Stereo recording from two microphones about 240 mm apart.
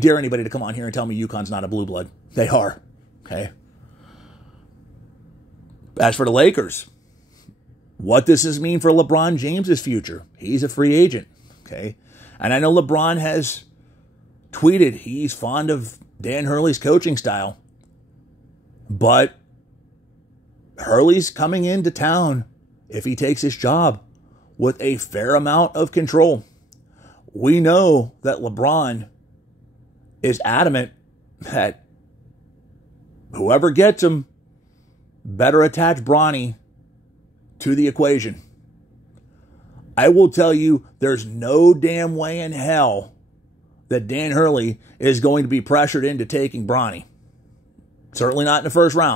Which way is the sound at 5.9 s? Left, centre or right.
Centre.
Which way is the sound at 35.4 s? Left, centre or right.
Centre.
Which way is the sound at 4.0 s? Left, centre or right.
Centre.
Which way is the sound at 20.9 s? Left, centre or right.
Centre.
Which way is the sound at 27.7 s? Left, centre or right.
Left.